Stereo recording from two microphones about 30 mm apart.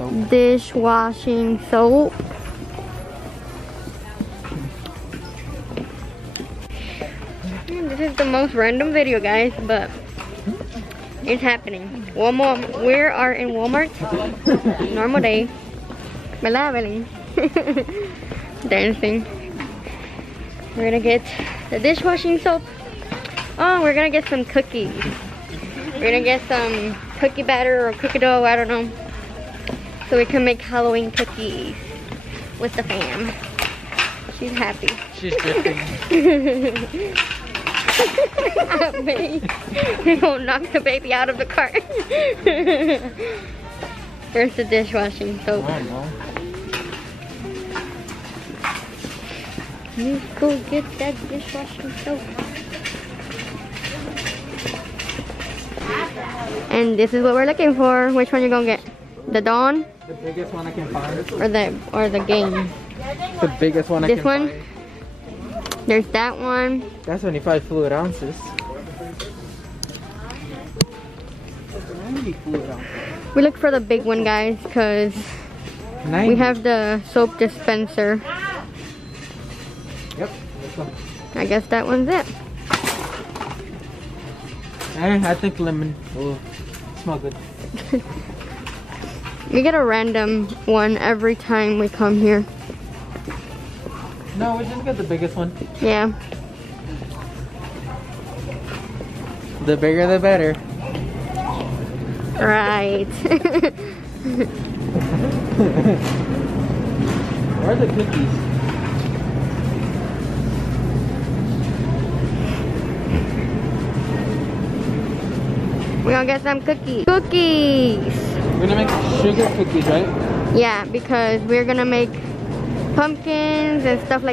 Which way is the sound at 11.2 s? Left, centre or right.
Centre.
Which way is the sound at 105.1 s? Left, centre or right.
Centre.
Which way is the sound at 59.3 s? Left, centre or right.
Centre.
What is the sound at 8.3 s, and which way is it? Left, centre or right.
Speech, centre.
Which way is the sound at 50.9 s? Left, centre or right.
Centre.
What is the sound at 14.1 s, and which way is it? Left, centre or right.
Speech, left.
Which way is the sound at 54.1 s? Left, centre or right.
Right.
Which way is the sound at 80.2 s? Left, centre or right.
Centre.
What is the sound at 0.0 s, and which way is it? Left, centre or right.
Speech, centre.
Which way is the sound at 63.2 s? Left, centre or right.
Right.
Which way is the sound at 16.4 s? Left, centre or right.
Right.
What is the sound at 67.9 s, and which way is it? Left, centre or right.
Speech, centre.